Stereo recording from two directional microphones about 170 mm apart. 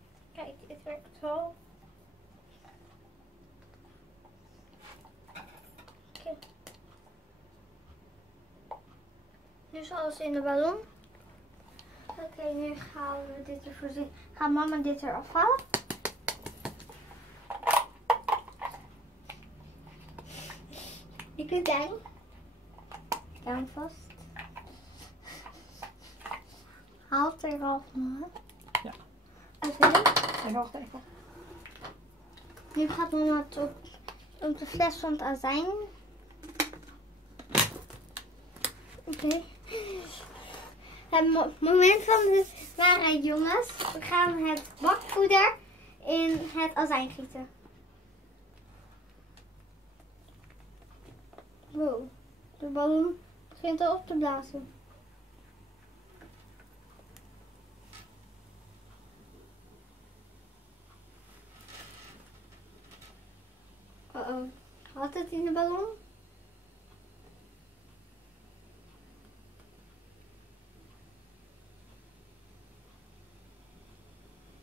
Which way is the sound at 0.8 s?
Centre (ahead or behind).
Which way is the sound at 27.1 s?
25° left (ahead or behind).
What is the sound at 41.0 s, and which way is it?
A child's voice, 30° left (ahead or behind).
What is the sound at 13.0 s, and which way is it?
A woman's voice, centre (ahead or behind).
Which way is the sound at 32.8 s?
20° left (ahead or behind).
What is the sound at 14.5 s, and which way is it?
A woman's voice, 5° left (ahead or behind).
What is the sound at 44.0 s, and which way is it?
A child's voice, 10° left (ahead or behind).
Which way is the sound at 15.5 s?
10° right (ahead or behind).